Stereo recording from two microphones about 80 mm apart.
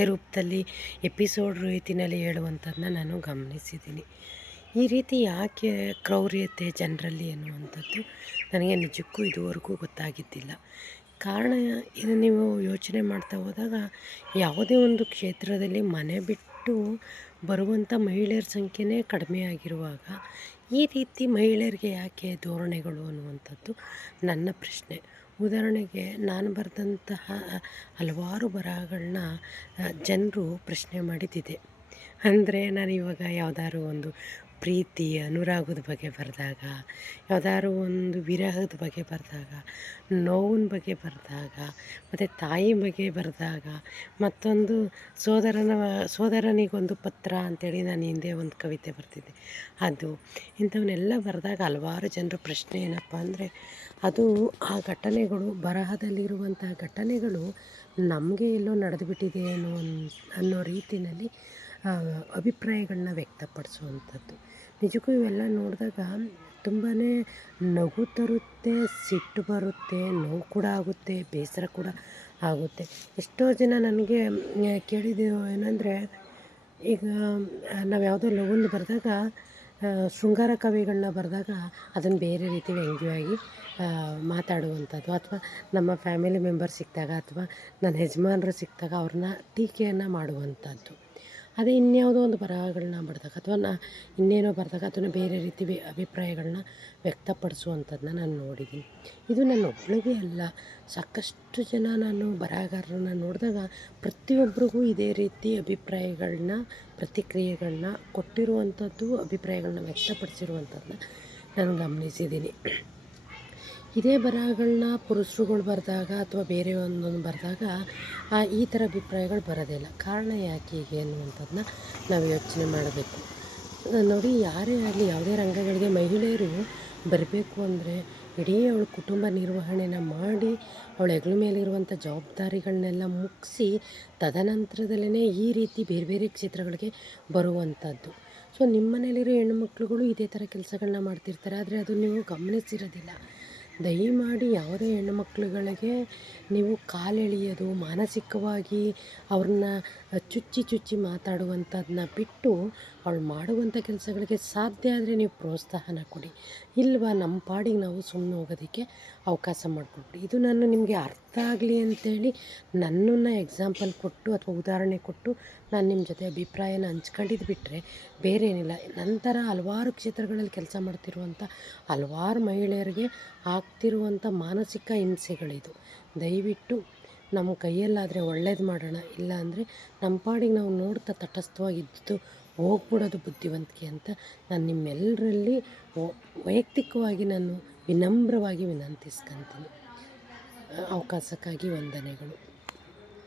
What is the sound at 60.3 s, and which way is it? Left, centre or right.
Speech, right.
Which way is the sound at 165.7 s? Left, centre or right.
Right.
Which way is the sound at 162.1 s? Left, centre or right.
Right.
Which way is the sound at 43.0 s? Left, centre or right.
Centre.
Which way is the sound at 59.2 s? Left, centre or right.
Right.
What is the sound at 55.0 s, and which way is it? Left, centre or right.
Speech, centre.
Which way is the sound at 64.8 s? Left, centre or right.
Right.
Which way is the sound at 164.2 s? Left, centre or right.
Right.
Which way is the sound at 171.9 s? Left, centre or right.
Right.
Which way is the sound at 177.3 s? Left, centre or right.
Right.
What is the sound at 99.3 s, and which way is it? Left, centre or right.
Speech, right.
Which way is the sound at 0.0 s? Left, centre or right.
Right.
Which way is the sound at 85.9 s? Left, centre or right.
Right.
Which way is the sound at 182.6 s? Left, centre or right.
Right.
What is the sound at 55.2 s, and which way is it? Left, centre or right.
Speech, right.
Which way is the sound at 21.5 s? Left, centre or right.
Right.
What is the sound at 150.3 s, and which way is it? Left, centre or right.
Speech, right.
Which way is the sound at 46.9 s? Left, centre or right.
Right.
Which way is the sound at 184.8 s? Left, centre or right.
Right.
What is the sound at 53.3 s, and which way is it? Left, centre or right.
Speech, centre.